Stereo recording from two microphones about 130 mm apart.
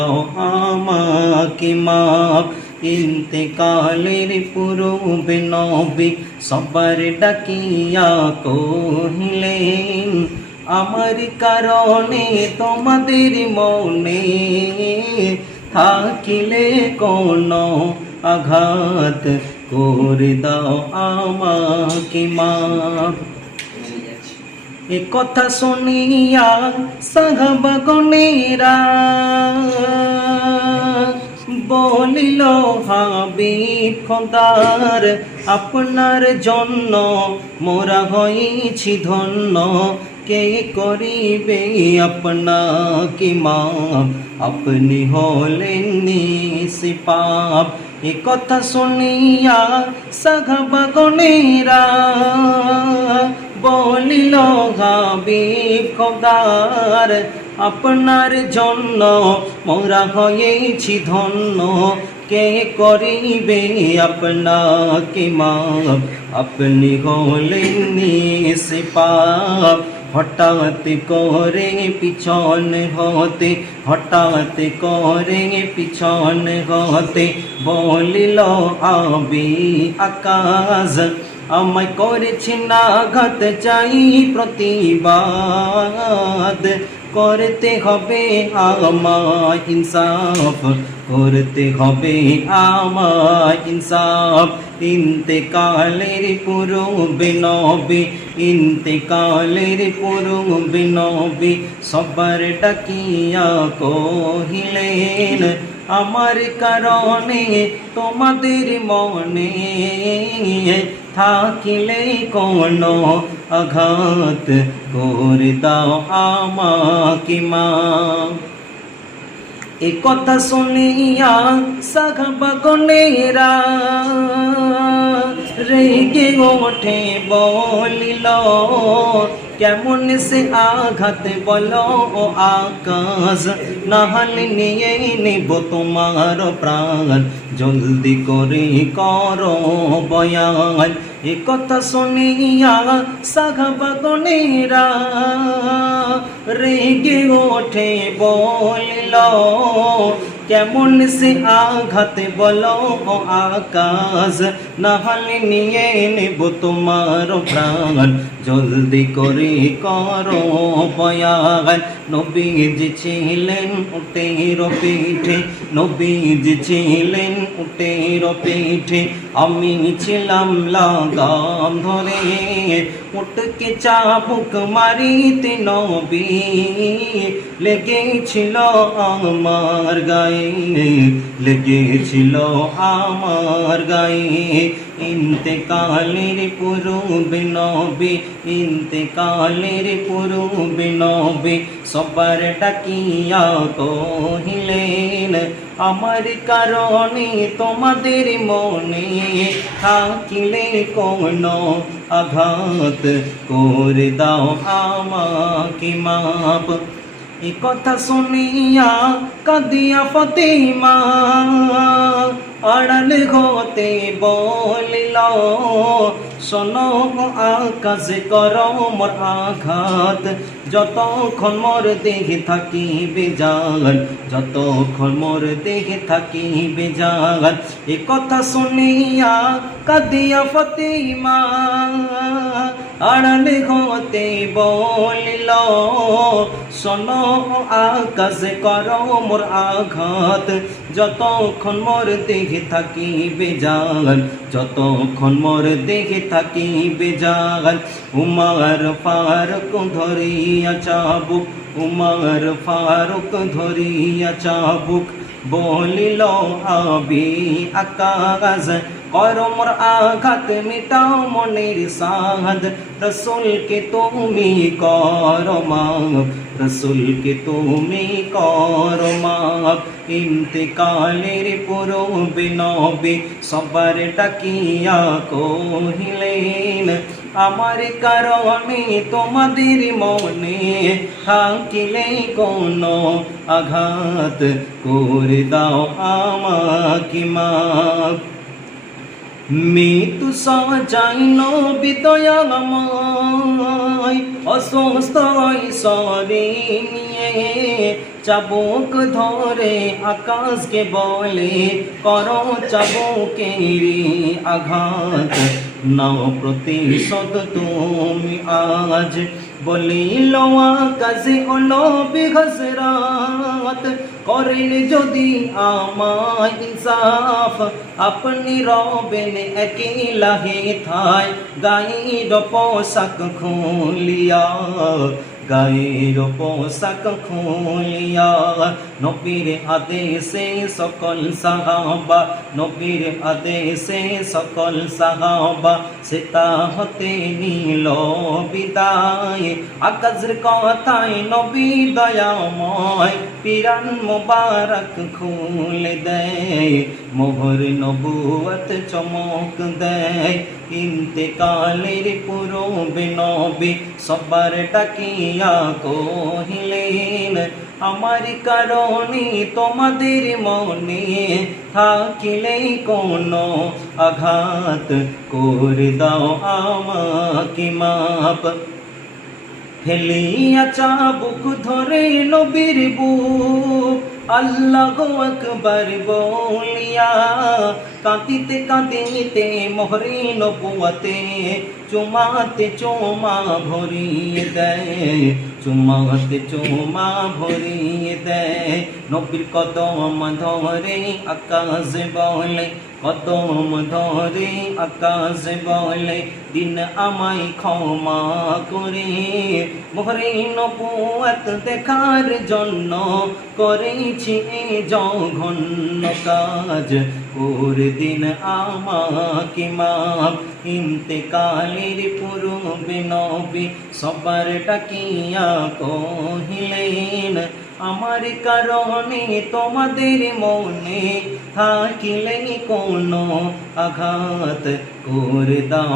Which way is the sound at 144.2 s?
45° left (ahead or behind).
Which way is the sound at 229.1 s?
55° left (ahead or behind).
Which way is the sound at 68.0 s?
50° left (ahead or behind).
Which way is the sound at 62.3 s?
50° left (ahead or behind).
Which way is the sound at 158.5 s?
40° left (ahead or behind).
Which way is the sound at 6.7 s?
45° left (ahead or behind).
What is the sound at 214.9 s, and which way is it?
Mantra, 50° left (ahead or behind).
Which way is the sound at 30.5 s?
45° left (ahead or behind).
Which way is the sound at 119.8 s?
50° left (ahead or behind).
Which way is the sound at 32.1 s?
50° left (ahead or behind).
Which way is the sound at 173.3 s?
55° left (ahead or behind).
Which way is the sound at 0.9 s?
55° left (ahead or behind).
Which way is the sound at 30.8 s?
45° left (ahead or behind).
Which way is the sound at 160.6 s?
45° left (ahead or behind).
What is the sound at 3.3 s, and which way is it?
Mantra, 35° left (ahead or behind).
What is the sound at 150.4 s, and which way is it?
Speech, 50° left (ahead or behind).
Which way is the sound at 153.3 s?
55° left (ahead or behind).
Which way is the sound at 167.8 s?
50° left (ahead or behind).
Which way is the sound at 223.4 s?
15° left (ahead or behind).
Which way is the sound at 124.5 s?
45° left (ahead or behind).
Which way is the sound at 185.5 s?
55° left (ahead or behind).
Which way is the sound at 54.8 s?
45° left (ahead or behind).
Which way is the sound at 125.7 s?
45° left (ahead or behind).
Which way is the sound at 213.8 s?
55° left (ahead or behind).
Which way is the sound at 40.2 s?
50° left (ahead or behind).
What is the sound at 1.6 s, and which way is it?
Music, 50° left (ahead or behind).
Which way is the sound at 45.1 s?
50° left (ahead or behind).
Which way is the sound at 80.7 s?
50° left (ahead or behind).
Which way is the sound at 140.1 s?
55° left (ahead or behind).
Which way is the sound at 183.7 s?
55° left (ahead or behind).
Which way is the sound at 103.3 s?
45° left (ahead or behind).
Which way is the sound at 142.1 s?
50° left (ahead or behind).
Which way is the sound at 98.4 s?
50° left (ahead or behind).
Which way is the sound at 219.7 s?
50° left (ahead or behind).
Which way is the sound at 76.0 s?
45° left (ahead or behind).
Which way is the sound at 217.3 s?
50° left (ahead or behind).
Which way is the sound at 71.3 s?
50° left (ahead or behind).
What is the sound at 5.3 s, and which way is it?
Mantra, 40° left (ahead or behind).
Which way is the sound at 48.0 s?
45° left (ahead or behind).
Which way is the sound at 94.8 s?
50° left (ahead or behind).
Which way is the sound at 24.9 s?
50° left (ahead or behind).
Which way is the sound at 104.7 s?
50° left (ahead or behind).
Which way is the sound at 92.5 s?
50° left (ahead or behind).